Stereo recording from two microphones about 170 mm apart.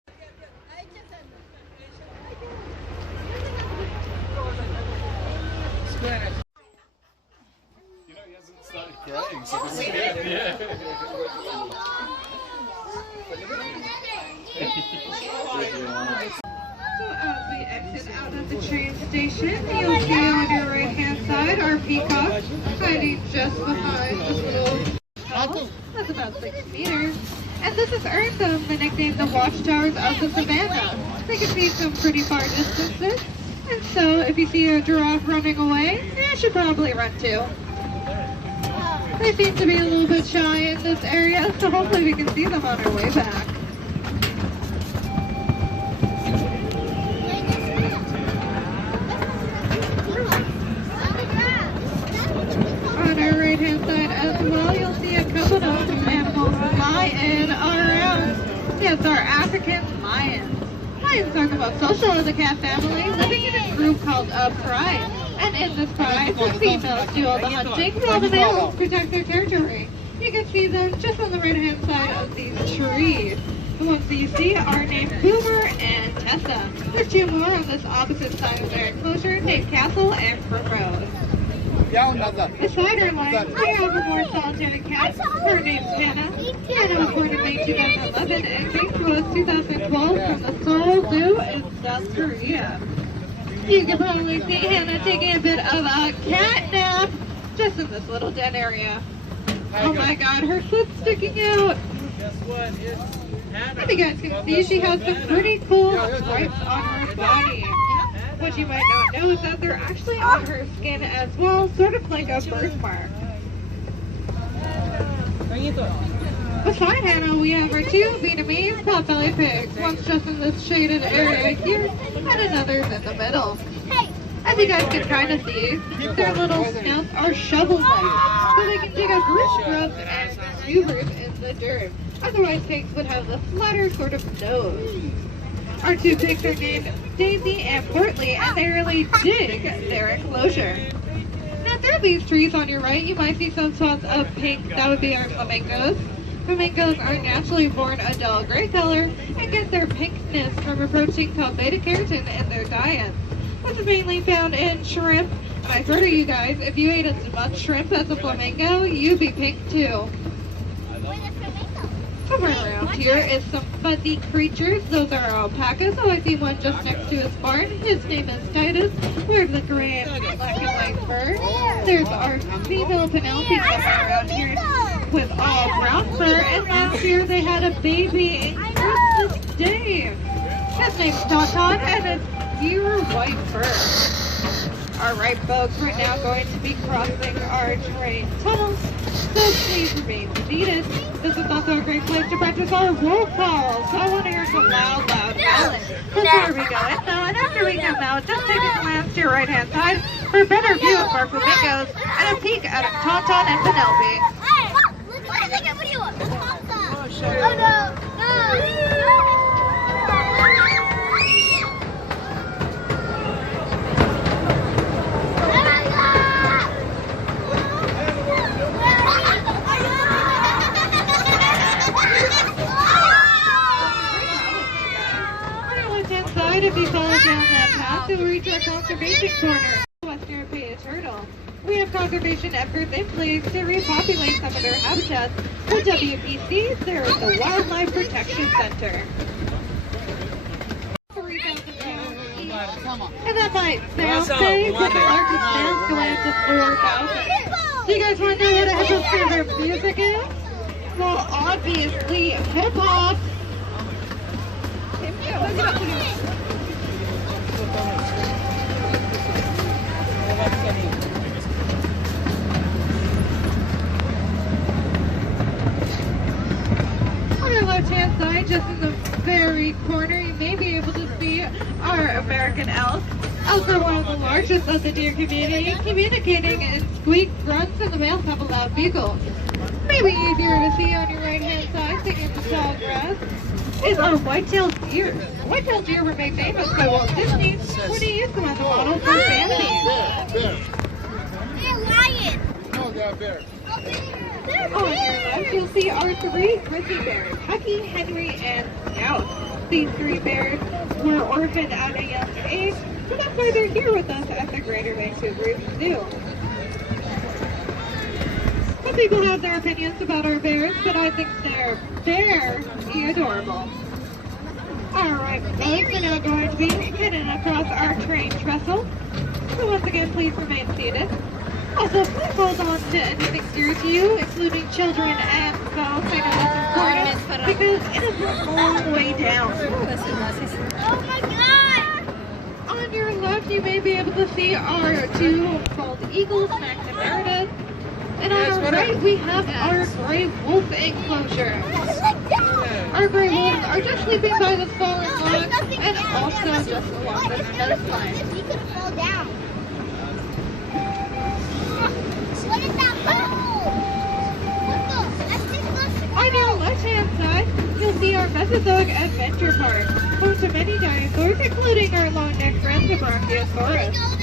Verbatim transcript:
You know, he hasn't started crying, so this is good. Yeah. So as we exit out of the train station, you'll see on your right hand side our peacock hiding just behind this little that's about six meters. And this has earned them the nickname the Watchtowers of the Savannah. They can see some pretty far distances. And so if you see a giraffe running away, you should probably run too. They seem to be a little bit shy in this area, so hopefully we can see them on our way back. On our right hand side as well, you'll see a couple of animals flying around. Yes, our African lions. Lions are the most social of the cat family, living in a group called a pride. And in this pride, the females do all the hunting while the males protect their territory. You can see them just on the right-hand side of these trees. The ones that you see are named Boomer and Tessa. There's two more on this opposite side of their enclosure named Castle and Primrose. Beside our line, we have a more solitary cat. Her name's Hannah. Hannah was born in May two thousand eleven and came to us two thousand twelve from the Seoul Zoo in South Korea. You can probably see Hannah taking a bit of a cat nap just in this little den area. Oh my god, her foot's sticking out. Guess what? It's Hannah. If you guys can see, she has some pretty cool stripes on her body. What you might not know is that they're actually on her skin as well, sort of like a birthmark. Beside Hannah, we have our two Vietnamese potbelly pigs, one's just in this shaded area here, and another's in the middle. As you guys can kind of see, their little snouts are shovel-like, so they can dig up root grubs and maneuvers in the dirt. Otherwise, pigs would have the flatter sort of nose. Our two pigs are named Daisy and Portly, and they really dig their enclosure. Now through these trees on your right, you might see some spots of pink. That would be our flamingos. Flamingos are naturally born a dull gray color and get their pinkness from a protein called beta-carotene in their diet. This is mainly found in shrimp, and I swear to you guys, if you ate as much shrimp as a flamingo, you'd be pink too. Somewhere around here is some fuzzy creatures. Those are alpacas. Oh, I see one just next to his barn. His name is Titus. Wears the gray and black and white fur. There's our female Penelope around here with all brown fur. And last year they had a baby in Christmas Day. His name's Tauntaun, and it's Pure white fur. Alright folks, we're now going to be crossing our train tunnels, so please remain seated. This is also a great place to practice our roll calls. So I want to hear some loud, loud yelling before we go in. Now, and after we come out, just take a glance to your right hand side for a better view of our flamingos and a peek at Tauntaun and Penelope. What is it? What do you want? Oh no! No! If you follow down that path, you'll reach our conservation corner, Western European turtle. We have conservation efforts in place to repopulate some of their habitats. For W P C, there is the Wildlife Protection Center. three thousand pounds. And that might sound safe, but the largest snails go out to four thousand. Do you guys want to know what a hippo's favorite music is? Well, obviously, hip-hop. On our left-hand side, just in the very corner, you may be able to see our American elk. Elk are one of the largest of the deer community, communicating in squeak grunts, and the males have a loud bugle. Maybe easier to see on your right-hand side, singing the tall grass, is our white-tailed deer. White-tailed deer were made famous by Walt Disney when he used them as a model for vanity. Bear, bear. Lion. No, they're a bear. On your left, you'll see our three grizzly bears, Hucky, Henry, and Scout. These three bears were orphaned at a young age, so that's why they're here with us at the Greater Vancouver Zoo. Some people have their opinions about our bears, but I think they're very adorable. Alright, folks, we're now going to be heading across our train trestle. So once again, please remain seated. Also, please hold on to anything dear to you, including children and phones. I know that's important because it is a long way down. Oh my god! On your left, you may be able to see our two bald eagles, Max and Meredith. And on our right, we have our gray wolf enclosure. Our gray wolves are just sleeping by the fallen log and also just along the coastline. We could fall down. What is that hole? On your left-hand side, you'll see our Mesozoic Adventure Park, home to many dinosaurs, including our long-necked friend, the Brachiosaurus.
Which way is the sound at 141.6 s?
40° left (ahead or behind).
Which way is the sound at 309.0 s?
40° right (ahead or behind).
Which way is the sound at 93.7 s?
30° right (ahead or behind).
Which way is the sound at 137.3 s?
45° left (ahead or behind).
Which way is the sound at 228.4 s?
55° right (ahead or behind).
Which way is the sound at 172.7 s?
45° left (ahead or behind).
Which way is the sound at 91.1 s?
25° right (ahead or behind).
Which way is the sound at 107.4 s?
45° left (ahead or behind).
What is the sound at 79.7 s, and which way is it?
Speech, 40° left (ahead or behind).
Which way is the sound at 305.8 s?
35° right (ahead or behind).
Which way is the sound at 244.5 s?
35° right (ahead or behind).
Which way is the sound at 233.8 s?
70° right (ahead or behind).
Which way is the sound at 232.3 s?
30° right (ahead or behind).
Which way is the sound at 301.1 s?
40° right (ahead or behind).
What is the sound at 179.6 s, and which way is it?
A woman's voice, 40° left (ahead or behind).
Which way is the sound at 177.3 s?
35° left (ahead or behind).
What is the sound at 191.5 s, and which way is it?
Speech, 40° right (ahead or behind).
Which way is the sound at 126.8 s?
40° left (ahead or behind).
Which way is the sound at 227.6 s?
45° right (ahead or behind).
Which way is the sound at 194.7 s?
45° right (ahead or behind).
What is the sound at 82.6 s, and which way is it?
Speech, 40° left (ahead or behind).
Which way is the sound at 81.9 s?
75° left (ahead or behind).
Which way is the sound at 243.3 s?
40° right (ahead or behind).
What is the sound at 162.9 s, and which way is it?
A woman's voice, 30° left (ahead or behind).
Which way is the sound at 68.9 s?
35° left (ahead or behind).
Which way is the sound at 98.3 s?
30° right (ahead or behind).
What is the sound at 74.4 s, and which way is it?
Speech, 40° left (ahead or behind).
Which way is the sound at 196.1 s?
15° right (ahead or behind).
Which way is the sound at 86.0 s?
35° left (ahead or behind).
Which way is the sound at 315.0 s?
40° right (ahead or behind).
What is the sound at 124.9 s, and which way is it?
Speech, 20° right (ahead or behind).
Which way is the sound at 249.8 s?
35° right (ahead or behind).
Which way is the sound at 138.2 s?
45° left (ahead or behind).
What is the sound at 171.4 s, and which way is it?
A child's voice, 20° left (ahead or behind).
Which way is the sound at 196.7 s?
5° left (ahead or behind).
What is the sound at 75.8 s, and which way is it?
Speech, 45° left (ahead or behind).